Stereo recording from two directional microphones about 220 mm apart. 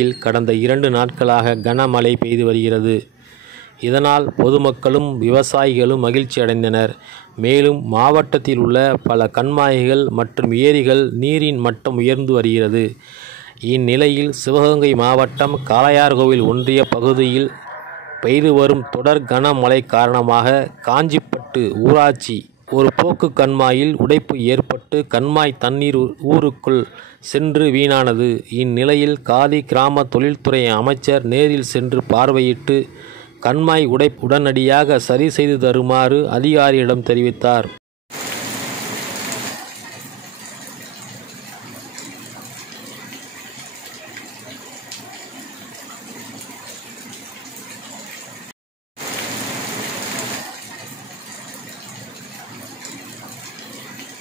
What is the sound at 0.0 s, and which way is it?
A man's voice, 40° right (ahead or behind).